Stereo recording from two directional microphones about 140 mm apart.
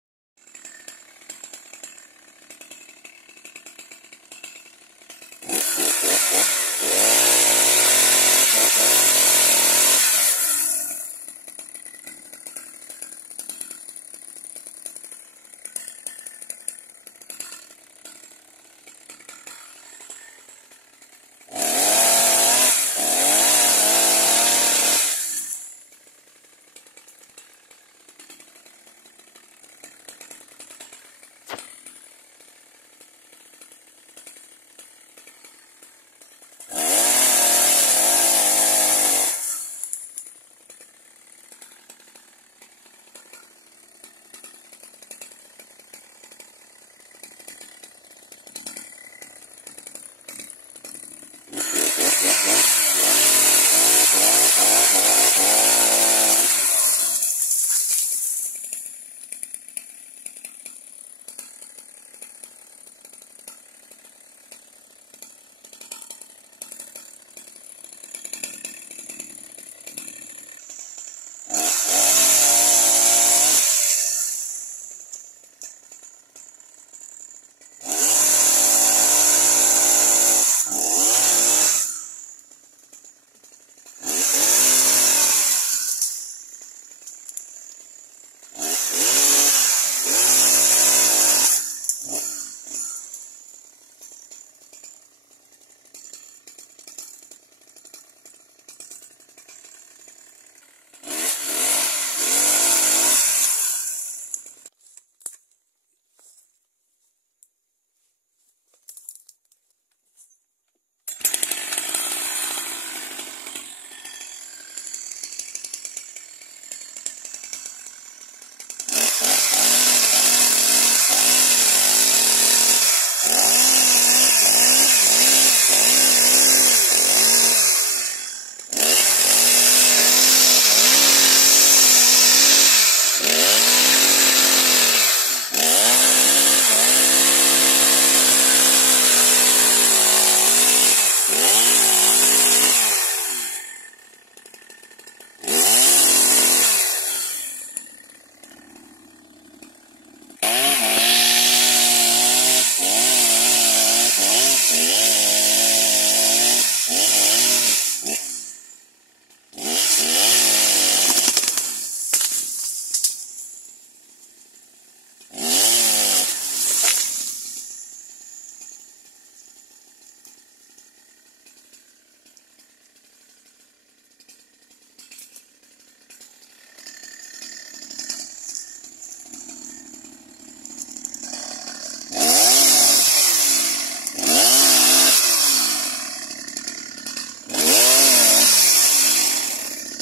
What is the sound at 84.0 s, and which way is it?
Chainsaw, 5° left (ahead or behind).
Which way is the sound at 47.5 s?
25° left (ahead or behind).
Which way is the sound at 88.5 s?
5° left (ahead or behind).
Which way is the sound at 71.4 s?
5° left (ahead or behind).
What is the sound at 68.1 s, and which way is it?
Chainsaw, 45° left (ahead or behind).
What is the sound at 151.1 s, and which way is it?
Chainsaw, centre (ahead or behind).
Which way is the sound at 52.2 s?
5° left (ahead or behind).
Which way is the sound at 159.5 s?
10° right (ahead or behind).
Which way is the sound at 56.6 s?
20° left (ahead or behind).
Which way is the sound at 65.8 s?
35° left (ahead or behind).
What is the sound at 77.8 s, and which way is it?
Chainsaw, 5° left (ahead or behind).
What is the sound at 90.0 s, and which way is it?
Chainsaw, 20° left (ahead or behind).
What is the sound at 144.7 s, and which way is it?
Chainsaw, 20° left (ahead or behind).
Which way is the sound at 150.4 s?
10° left (ahead or behind).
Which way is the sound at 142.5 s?
20° left (ahead or behind).